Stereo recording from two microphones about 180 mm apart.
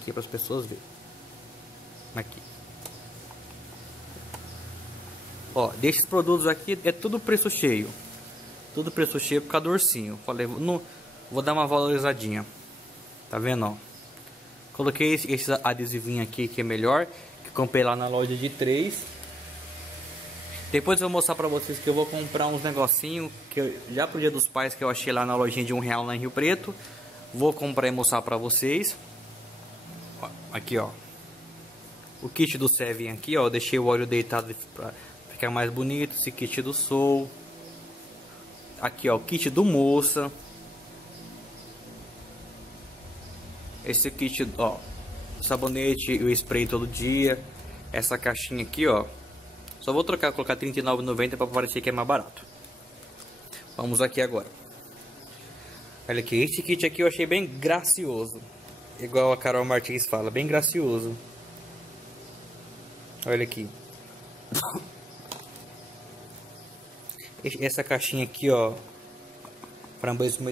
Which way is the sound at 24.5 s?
5° left (ahead or behind).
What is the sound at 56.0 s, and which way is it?
Speech, centre (ahead or behind).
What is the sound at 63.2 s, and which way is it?
Speech, 5° right (ahead or behind).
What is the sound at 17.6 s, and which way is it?
A man's voice, 20° left (ahead or behind).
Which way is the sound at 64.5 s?
15° left (ahead or behind).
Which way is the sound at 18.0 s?
30° right (ahead or behind).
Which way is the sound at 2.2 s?
10° left (ahead or behind).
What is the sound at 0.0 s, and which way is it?
Speech, 20° left (ahead or behind).